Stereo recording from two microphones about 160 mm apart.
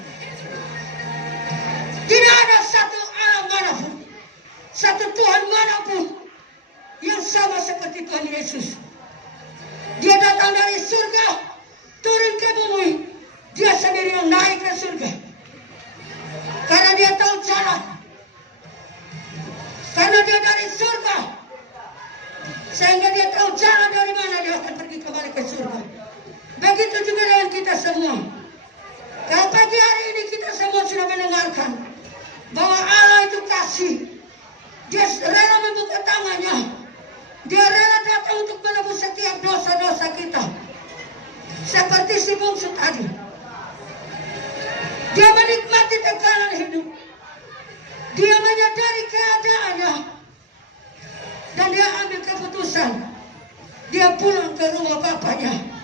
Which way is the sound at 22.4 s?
90° right.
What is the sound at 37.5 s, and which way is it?
Music, 90° right.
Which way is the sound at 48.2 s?
90° right.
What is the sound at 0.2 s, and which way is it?
Music, 90° right.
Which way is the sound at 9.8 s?
90° right.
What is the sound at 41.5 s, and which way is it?
A man's voice, 90° right.